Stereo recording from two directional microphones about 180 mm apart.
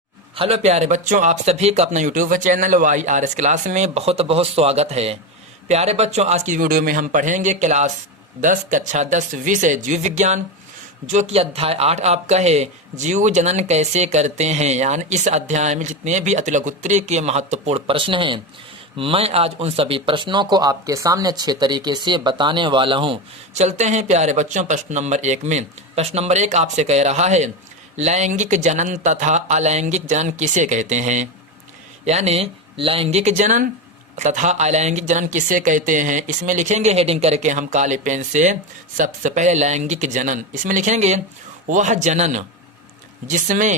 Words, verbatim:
Hello प्यारे बच्चों, आप सभी का अपना YouTube channel Y R S class में बहुत बहुत स्वागत है। प्यारे बच्चों, आज की वीडियो में हम पढ़ेंगे क्लास दस कक्षा दस विषय जीव विज्ञान, जो कि अध्याय आठ आपका है जीव जनन कैसे करते हैं। यानी इस अध्याय में जितने भी अतिलघुत्तरी के महत्वपूर्ण प्रश्न हैं, मैं आज उन सभी प्रश्नों को आपके सामने अच्छे तरीके से बताने वाला हूं। चलते हैं प्यारे बच्चों प्रश्न नंबर एक में। प्रश्न नंबर एक आपसे कह रहा है, लैंगिक जनन तथा अलैंगिक जनन किसे कहते हैं। यानी लैंगिक जनन तथा अलैंगिक जनन किसे कहते हैं, इसमें लिखेंगे हेडिंग करके हम काले पेन से। सबसे पहले लैंगिक जनन इसमें लिखेंगे वह जनन जिसमें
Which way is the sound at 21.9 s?
25° right (ahead or behind).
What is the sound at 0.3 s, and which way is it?
Speech, 35° right (ahead or behind).